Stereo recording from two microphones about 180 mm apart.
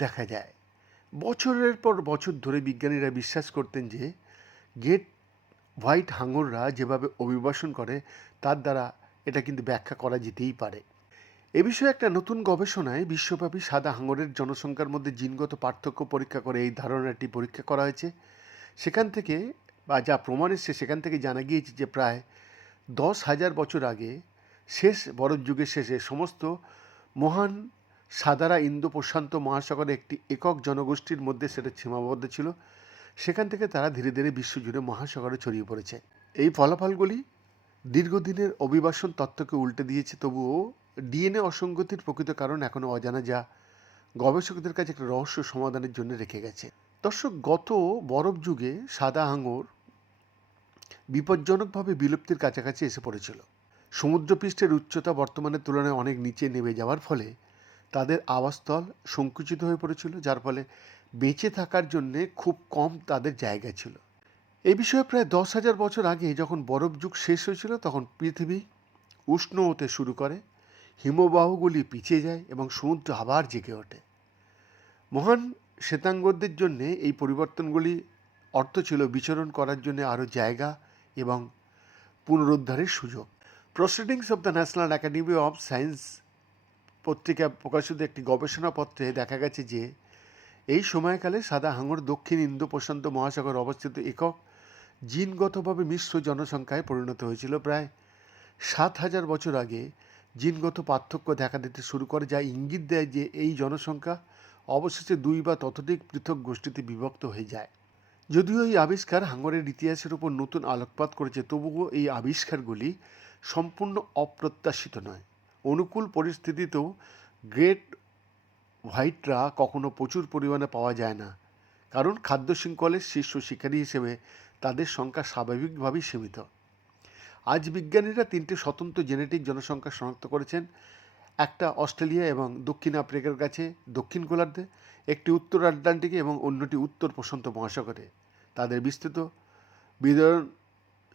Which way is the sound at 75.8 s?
20° right (ahead or behind).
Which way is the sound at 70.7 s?
20° right (ahead or behind).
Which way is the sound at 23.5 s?
15° right (ahead or behind).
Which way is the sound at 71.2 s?
20° right (ahead or behind).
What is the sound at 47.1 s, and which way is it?
Speech, 15° right (ahead or behind).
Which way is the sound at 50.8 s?
20° right (ahead or behind).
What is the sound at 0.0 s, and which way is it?
Speech, 15° right (ahead or behind).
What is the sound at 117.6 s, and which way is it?
A man's voice, 20° right (ahead or behind).